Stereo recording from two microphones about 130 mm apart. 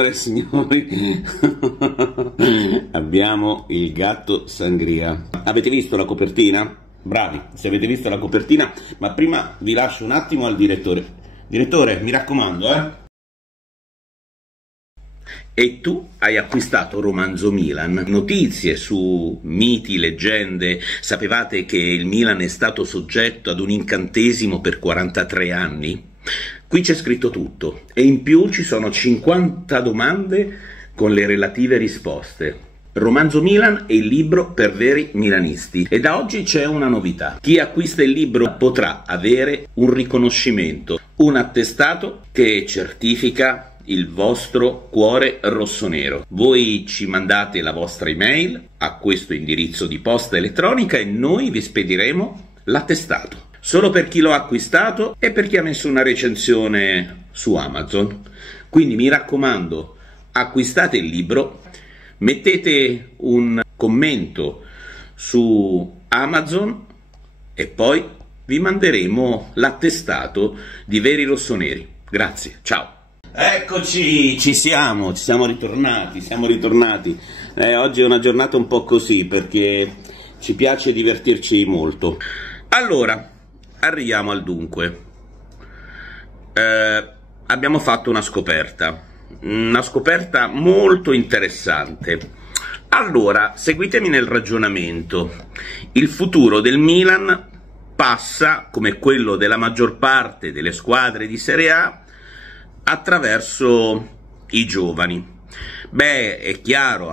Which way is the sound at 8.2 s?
35° left (ahead or behind).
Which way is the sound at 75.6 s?
80° left.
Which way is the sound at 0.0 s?
35° left (ahead or behind).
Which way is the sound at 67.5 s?
10° left (ahead or behind).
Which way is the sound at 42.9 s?
5° left (ahead or behind).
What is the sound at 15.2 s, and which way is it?
Speech, 5° left (ahead or behind).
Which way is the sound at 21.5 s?
10° left (ahead or behind).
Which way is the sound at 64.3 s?
5° left (ahead or behind).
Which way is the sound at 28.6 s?
15° left (ahead or behind).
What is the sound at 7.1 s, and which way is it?
Speech, 70° left (ahead or behind).